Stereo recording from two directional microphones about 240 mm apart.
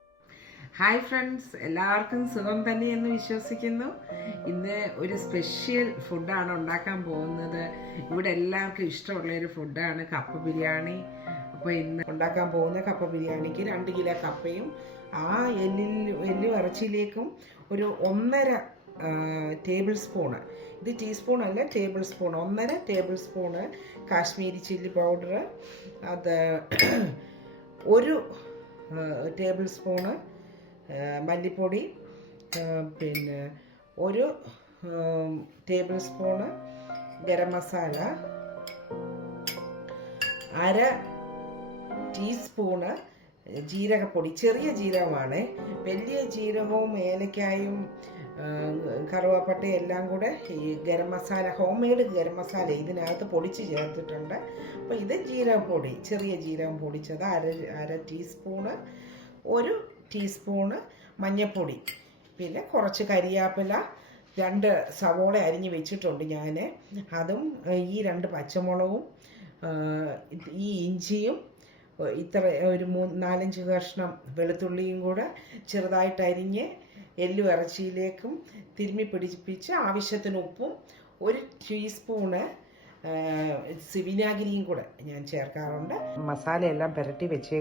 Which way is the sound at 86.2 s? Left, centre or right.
Centre.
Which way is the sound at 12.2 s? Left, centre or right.
Right.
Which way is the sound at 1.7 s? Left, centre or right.
Centre.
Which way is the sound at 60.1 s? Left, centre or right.
Right.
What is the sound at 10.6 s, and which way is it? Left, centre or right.
Speech, centre.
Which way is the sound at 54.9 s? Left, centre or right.
Right.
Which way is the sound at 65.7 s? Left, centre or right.
Right.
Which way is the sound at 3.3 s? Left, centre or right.
Centre.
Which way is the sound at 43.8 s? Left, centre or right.
Right.